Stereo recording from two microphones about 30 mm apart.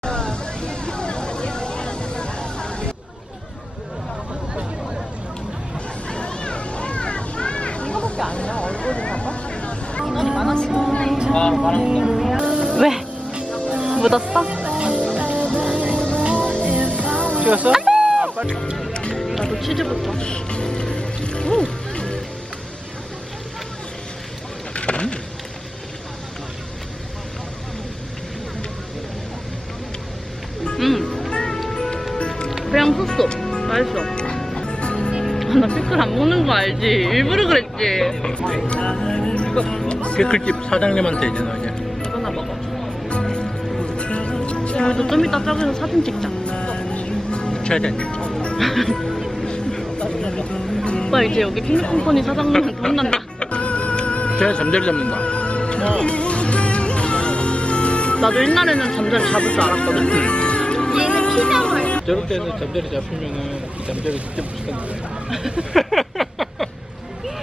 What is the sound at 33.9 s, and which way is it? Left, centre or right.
Speech, left.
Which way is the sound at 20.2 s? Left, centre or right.
Left.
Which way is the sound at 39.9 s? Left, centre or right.
Left.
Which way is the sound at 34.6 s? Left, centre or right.
Left.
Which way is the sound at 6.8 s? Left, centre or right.
Left.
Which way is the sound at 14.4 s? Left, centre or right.
Right.